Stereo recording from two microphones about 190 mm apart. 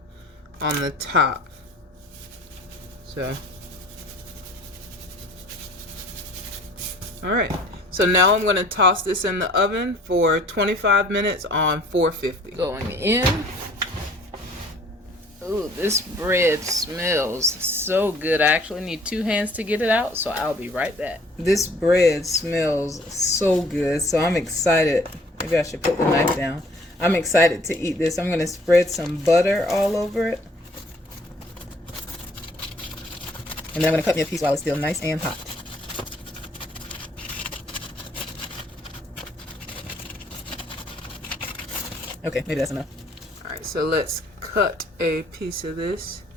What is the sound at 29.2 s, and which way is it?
Speech, 15° left (ahead or behind).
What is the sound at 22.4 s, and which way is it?
Speech, 15° left (ahead or behind).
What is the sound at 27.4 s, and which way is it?
Speech, 15° left (ahead or behind).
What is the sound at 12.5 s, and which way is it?
Speech, 15° right (ahead or behind).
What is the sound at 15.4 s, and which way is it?
Speech, 15° right (ahead or behind).